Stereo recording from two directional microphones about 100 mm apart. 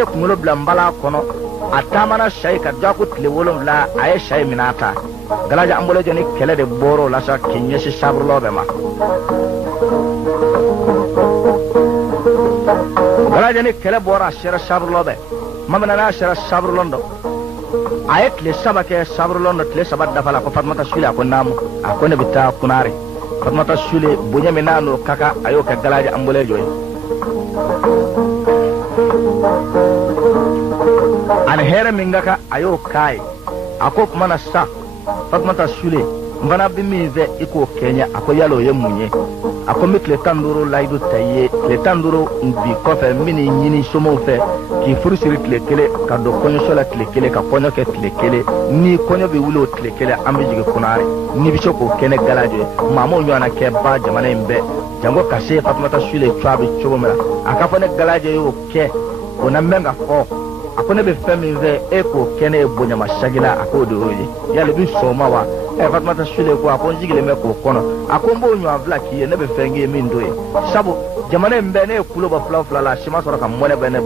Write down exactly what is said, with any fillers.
kunkolo bila mbala kono atamana shay ka jako tile wolonwula aye shay minata galaja ambole joni kele de boro la sa kinyeshi sabrulobe ma galaja ni kele bora shira sabrulobe mamana na shira sabrulondo ayet le sabake sabrulondo tile sabad dafala ko fatmata shule ko namu akone bita kunari fatmata shule bunya minano kaka ayo ka galaja ambole joy an here mingaka ayo kai akop mana sa fatmata shule mbana bimize iko Kenya ako yalo ye munye ako mikle tanduro laidu taye le tanduro mbi kofe mini nyini somo fe ki furusiri tlekele ka do konyo sola tlekele ka konyo ke tlekele ni konyo be wulo tlekele ambijige kunare ni bicho ko kene galaje mamo nyona ke ba jamana imbe jango kashe fatmata shule twabi chobomela akafone galaje yo ke ona menga ko akone be femi ve eko kene bonya mashagila akode oje yale bi soma wa e fatmata shule ko akonjigile meko kono akombo nyu avla ki ne be fenge mi ndoye sabo jamana mbe ne kulo ba fla fla la shima sora ka mole bene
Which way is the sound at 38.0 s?
15° left (ahead or behind).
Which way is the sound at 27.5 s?
15° left (ahead or behind).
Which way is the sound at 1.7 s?
20° left (ahead or behind).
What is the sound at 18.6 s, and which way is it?
A man's voice, 20° left (ahead or behind).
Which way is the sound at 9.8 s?
15° left (ahead or behind).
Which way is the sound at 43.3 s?
10° left (ahead or behind).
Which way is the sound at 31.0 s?
25° left (ahead or behind).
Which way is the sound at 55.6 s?
20° left (ahead or behind).